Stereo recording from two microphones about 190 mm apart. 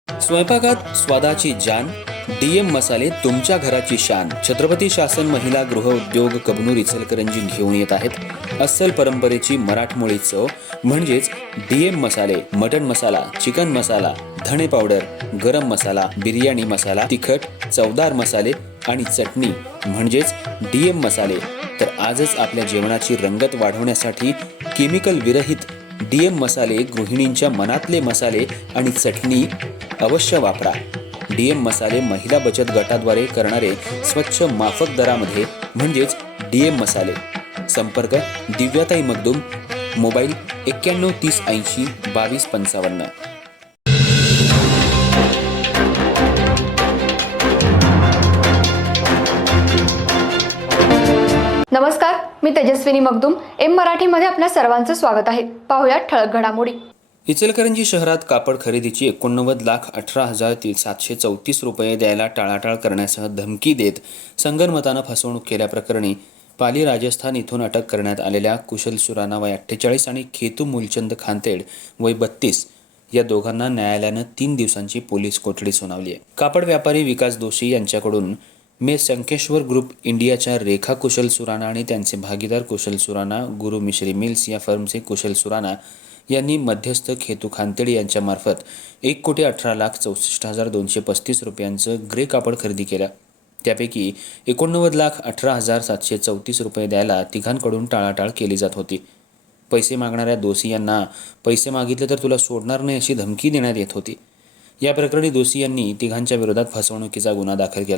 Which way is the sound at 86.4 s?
30° left (ahead or behind).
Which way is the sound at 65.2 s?
40° left (ahead or behind).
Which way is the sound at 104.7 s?
25° left (ahead or behind).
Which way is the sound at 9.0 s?
40° left (ahead or behind).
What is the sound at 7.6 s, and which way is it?
Speech, 35° left (ahead or behind).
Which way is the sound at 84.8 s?
20° left (ahead or behind).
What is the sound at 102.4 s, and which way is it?
Speech, 40° left (ahead or behind).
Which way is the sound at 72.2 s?
40° left (ahead or behind).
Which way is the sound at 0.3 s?
30° left (ahead or behind).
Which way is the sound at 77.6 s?
40° left (ahead or behind).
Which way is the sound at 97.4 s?
35° left (ahead or behind).